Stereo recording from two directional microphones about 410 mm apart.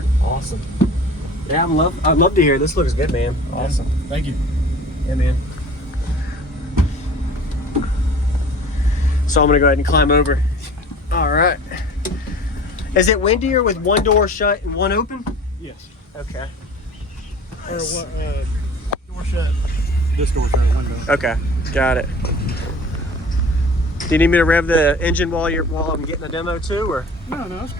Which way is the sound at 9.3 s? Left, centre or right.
Centre.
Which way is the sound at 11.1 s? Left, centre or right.
Left.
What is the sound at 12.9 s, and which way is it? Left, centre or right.
Speech, centre.